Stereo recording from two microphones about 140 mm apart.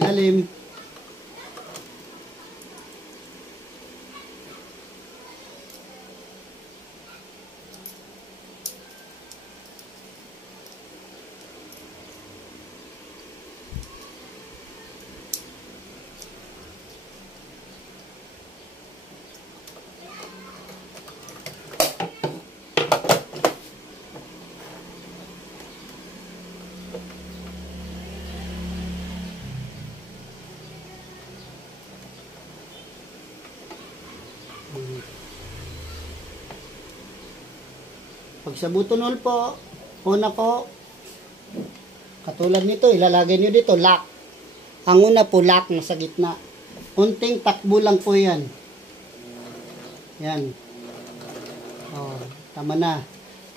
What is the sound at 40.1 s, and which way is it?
Speech, 10° right (ahead or behind).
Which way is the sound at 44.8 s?
40° right (ahead or behind).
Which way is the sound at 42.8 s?
60° right (ahead or behind).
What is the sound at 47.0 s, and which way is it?
Speech, 10° right (ahead or behind).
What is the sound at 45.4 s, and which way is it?
Speech, 60° right (ahead or behind).